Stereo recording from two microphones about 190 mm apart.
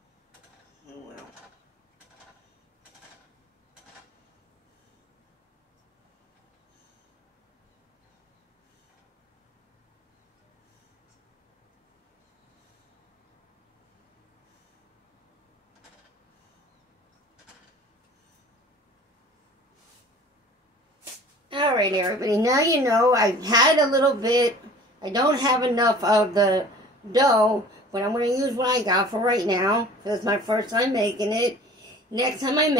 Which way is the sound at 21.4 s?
25° right (ahead or behind).